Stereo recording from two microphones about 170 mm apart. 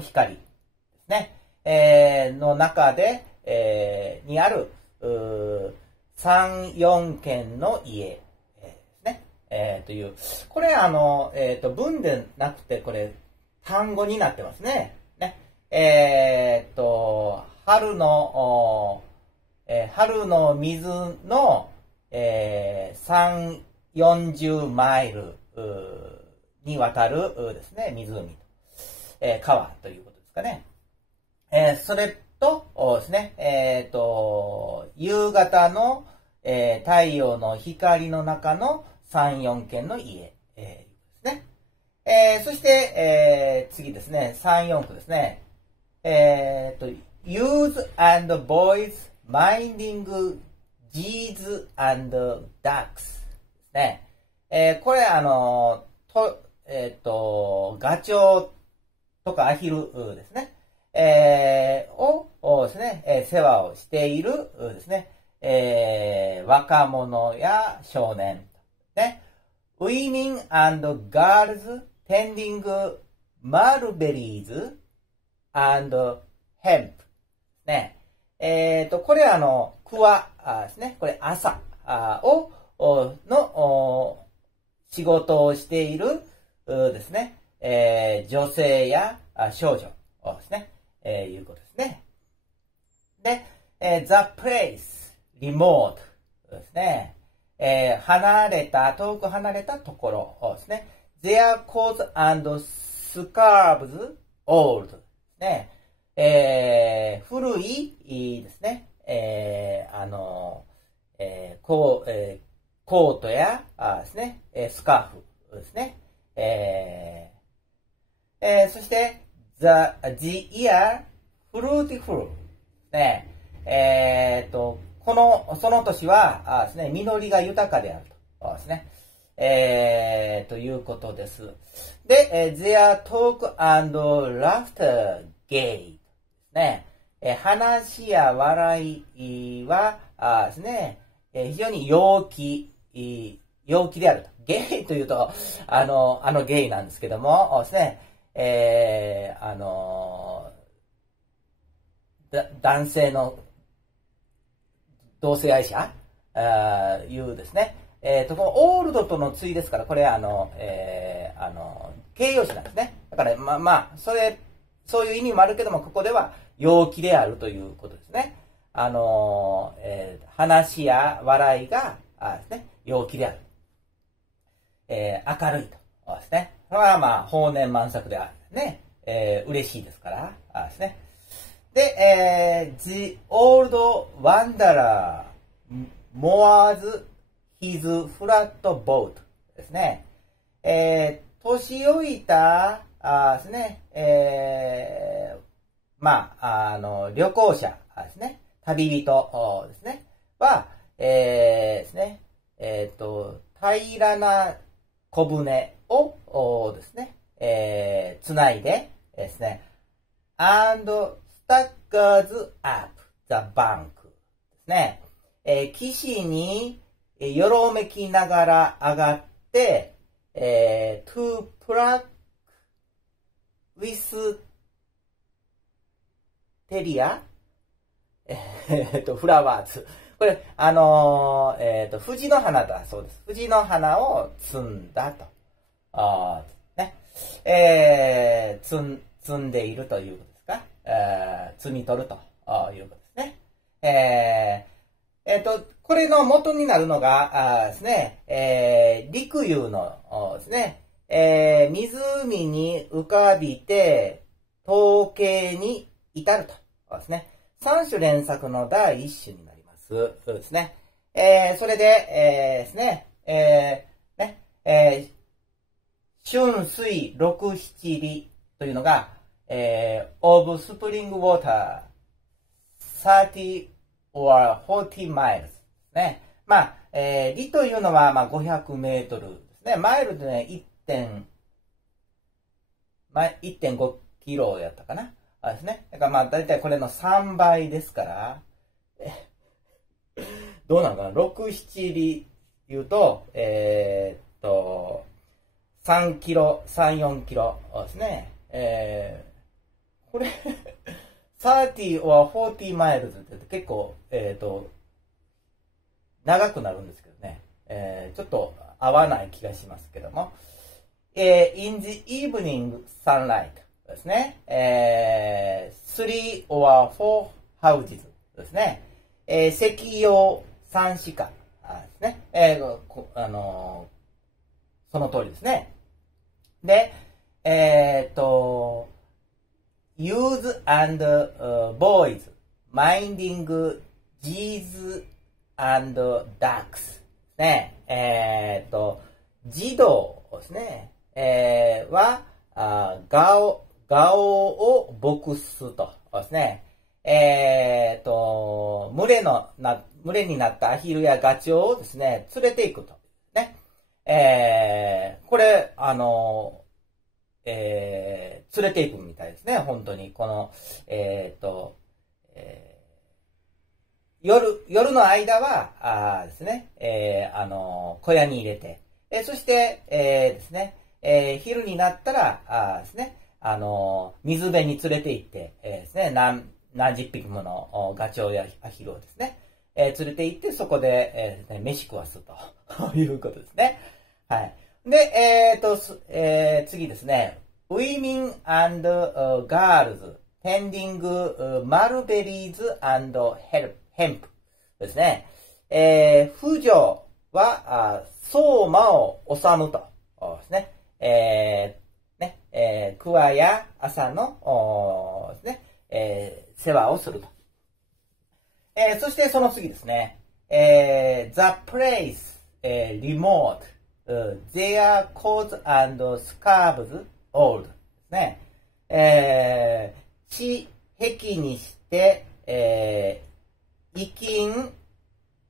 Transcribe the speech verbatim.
光ですね、えー、の中で、えー、にあるさん、よんけんの家ですね、えー、という、これあの、えー、と文でなくてこれ単語になってますね。ね、えー、と春の、えー、春の水の、えー、さんびゃくよんじゅうマイルにわたるですね、湖と、えー、川ということですかね。えー、それとですね、えー、と夕方の、えー、太陽の光の中のさん、よんけんの家、えー、ですね。えー、そして、えー、次ですね、さん、よんくですね。えー、と Youth and boys minding geese and ducks ですね。えー、これあのとえっ、ー、とガチョウとかアヒルですね。えー、をですね、えー、世話をしているですね、えー、若者や少年、ね、women and girls tending mulberries and hemp ね、えーとこれはあの桑ですね、これ朝をの仕事をしているですね、えー、女性や少女ですね。えー、いうことですね。で、えー、the place, remote ですね。えー、離れた、遠く離れたところですね。their coats and scarves old ですね。えー、古いですね。えー、あの、えー、こう、えー、コートやあですね、スカーフですね。えーえー、そして、The, the year fruitful ね、えー、とこのその年はあですね、実りが豊かであるとですね、えー、ということです。で、えー、their talk and laughter gay ですね、えー、話や笑いはあですね、えー、非常に陽気陽気であると。ゲイというとあのあのゲイなんですけどもですね。えー、あのー、男性の同性愛者あいうですね、えー、とこのオールドとの対ですから、これあの、えー、あの形容詞なんですね。だからまあまあそれそういう意味もあるけども、ここでは陽気であるということですね。あのーえー、話や笑いがあですね、陽気である、えー、明るいとですね。それはまあ、豊年満作であるね、えー、嬉しいですから、あですね。で、えー、The old wanderer moors his flat boat ですね。えー、年老いた、あですね、えー、まあ、あの、旅行者ですね、旅人ですね、は、えー、ですね、えっと、平らな小舟をですね、えー、つないでですね、and staggers up the bank ですね、えー、岸によろめきながら上がって、えー、to pluck with テリア、えっと、フラワーズ。これ、あのー、えっと、藤の花だそうです。藤の花を摘んだと。あね。えー、摘ん、摘んでいるということですか。えー、摘み取るということですね。えー、えっと、これの元になるのが、あですね、えー、陸遊のですね、えー、湖に浮かびて、統計に至るとですね。三種連作の第一種になります。そうですね。えー、それで、えー、ですね、えー、ね、えー、春水六七里というのが、えー、of spring water thirty or forty miles ね。まあ、えー、里というのは、まあ、ごひゃくメートルですね。マイルでね、いってんごキロやったかな。あですね。だからまあ、だいたいこれのさんばいですから、どうなのかな ?ろく、なな里言うと、えー、っと、さんキロ、さん、よんキロですね。えー、これ、さんじゅう or よんじゅうマイルズって結構、えー、っと、長くなるんですけどね。えー、ちょっと合わない気がしますけども。えー、in the evening sunlight ですね。えー、three or four houses ですね。えー、石曜三歯科ですね。えー、あのー、その通りですね。で、えー、っと、youths and、uh, boys minding geese and ducks ね。えー、っと、児童ですね。えー、は、あガオ、ガオを牧すとですね。えー、と、群れのな、群れになったアヒルやガチョウをですね、連れていくと。ね。えー、これ、あの、えー、連れていくみたいですね、本当に。この、えー、と、えー、夜、夜の間は、あですね、えー、あの、小屋に入れて、えー、そして、えー、ですね、えー、昼になったら、あですね、あの、水辺に連れて行って、えー、ですね、何、何十匹ものガチョウやアヒルをですね、えー、連れて行って、そこで、えー、飯食わすということですね。はい。で、えっと、えー、次ですね。Women and、uh, girls tending、uh, mulberries and hemp ですね。えー、婦女は、相馬を治むとですね。えー、ね、えー、桑や麻のですね、えー、世話をすると。えー、そしてその次ですね。えー、the place、えー、remote、uh, their coats and scarves old ですね。えー、地壁にして、えー、遺金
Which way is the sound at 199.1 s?
20° right (ahead or behind).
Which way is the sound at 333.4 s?
20° right (ahead or behind).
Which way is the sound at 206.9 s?
30° right (ahead or behind).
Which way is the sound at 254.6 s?
30° right (ahead or behind).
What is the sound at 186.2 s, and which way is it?
Speech, 25° right (ahead or behind).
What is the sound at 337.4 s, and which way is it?
Speech, 35° right (ahead or behind).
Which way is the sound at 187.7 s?
10° right (ahead or behind).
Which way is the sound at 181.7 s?
15° right (ahead or behind).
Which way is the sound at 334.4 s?
30° right (ahead or behind).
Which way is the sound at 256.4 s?
30° right (ahead or behind).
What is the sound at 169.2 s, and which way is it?
Mantra, 15° right (ahead or behind).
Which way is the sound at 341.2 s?
35° right (ahead or behind).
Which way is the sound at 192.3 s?
20° right (ahead or behind).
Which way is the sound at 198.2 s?
30° right (ahead or behind).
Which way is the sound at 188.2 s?
30° right (ahead or behind).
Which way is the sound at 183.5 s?
30° right (ahead or behind).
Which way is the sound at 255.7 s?
35° right (ahead or behind).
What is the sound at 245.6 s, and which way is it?
Speech, 35° right (ahead or behind).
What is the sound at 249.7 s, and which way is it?
Speech, 25° right (ahead or behind).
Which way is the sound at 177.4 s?
35° right (ahead or behind).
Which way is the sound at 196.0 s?
25° right (ahead or behind).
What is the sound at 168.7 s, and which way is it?
Speech, 25° right (ahead or behind).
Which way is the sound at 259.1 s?
30° right (ahead or behind).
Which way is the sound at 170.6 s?
25° right (ahead or behind).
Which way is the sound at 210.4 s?
30° right (ahead or behind).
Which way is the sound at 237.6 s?
15° right (ahead or behind).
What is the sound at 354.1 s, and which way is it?
Speech, 35° right (ahead or behind).